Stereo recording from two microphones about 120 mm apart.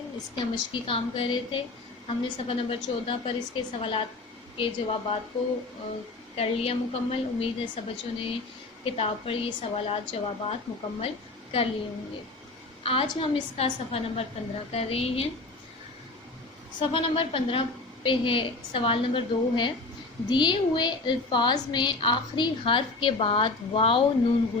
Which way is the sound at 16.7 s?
45° left (ahead or behind).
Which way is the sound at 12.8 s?
50° left (ahead or behind).